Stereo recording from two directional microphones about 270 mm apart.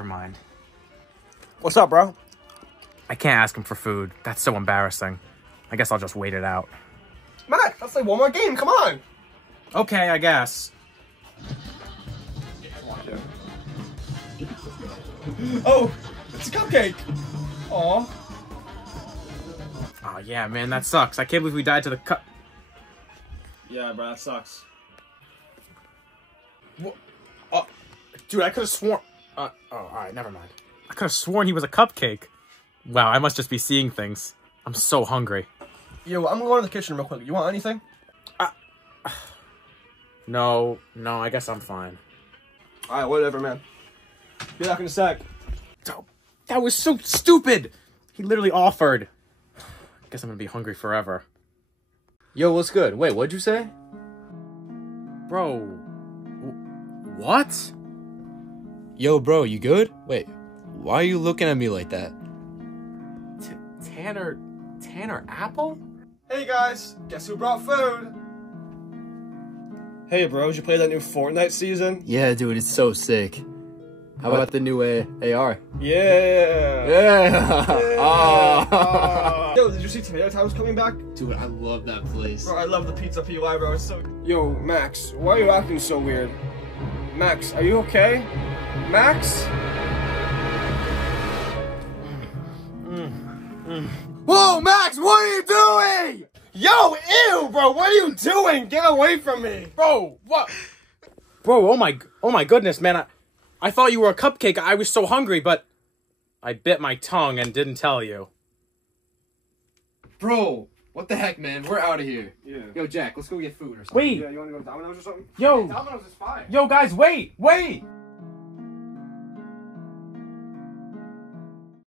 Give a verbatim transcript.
Never mind. What's up, bro? I can't ask him for food. That's so embarrassing. I guess I'll just wait it out. Matt, let's play one more game. Come on. Okay, I guess. Oh, it's a cupcake. Aw. Oh, yeah, man, that sucks. I can't believe we died to the cup. Yeah, bro, that sucks. What? Oh, dude, I could have sworn... Uh, oh, alright, never mind. I could have sworn he was a cupcake. Wow, I must just be seeing things. I'm so hungry. Yo, I'm going to the kitchen real quick. You want anything? Uh, no, no, I guess I'm fine. Alright, whatever, man. Be back in a sec. Oh, that was so stupid! He literally offered. I guess I'm gonna be hungry forever. Yo, what's good? Wait, what'd you say? Bro. What? Yo, bro, you good? Wait, why are you looking at me like that? T Tanner... Tanner Apple? Hey guys, guess who brought food? Hey bro, did you play that new Fortnite season? Yeah, dude, it's so sick. How what? about the new uh, A R? Yeah! Yeah! yeah. Oh. Yo, did you see Tomato Town's coming back? Dude, I love that place. Bro, I love the Pizza P Y, bro. It's so... Yo, Max, why are you acting so weird? Max, are you okay? Max? Mm. Mm. Whoa, Max, what are you doing? Yo, ew, bro, what are you doing? Get away from me. Bro, what? Bro, oh my, oh my goodness, man. I, I thought you were a cupcake. I was so hungry, but I bit my tongue and didn't tell you. Bro, what the heck, man? We're out of here. Yeah. Yo, Jack, let's go get food or something. Wait. Yeah, you want to go to Domino's or something? Yo. Hey, Domino's is fine. Yo, guys, wait, wait.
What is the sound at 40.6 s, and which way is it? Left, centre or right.
Speech, centre.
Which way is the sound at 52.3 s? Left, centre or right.
Centre.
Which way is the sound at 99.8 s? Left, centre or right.
Centre.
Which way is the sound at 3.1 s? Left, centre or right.
Centre.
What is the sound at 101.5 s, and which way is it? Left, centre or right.
Speech, centre.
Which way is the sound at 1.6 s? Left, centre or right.
Centre.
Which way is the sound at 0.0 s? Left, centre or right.
Centre.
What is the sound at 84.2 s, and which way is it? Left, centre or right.
A man's voice, left.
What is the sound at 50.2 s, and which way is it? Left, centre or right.
Speech, centre.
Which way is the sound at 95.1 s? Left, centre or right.
Centre.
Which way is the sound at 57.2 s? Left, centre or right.
Centre.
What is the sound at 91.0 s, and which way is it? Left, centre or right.
Music, centre.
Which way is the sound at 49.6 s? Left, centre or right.
Centre.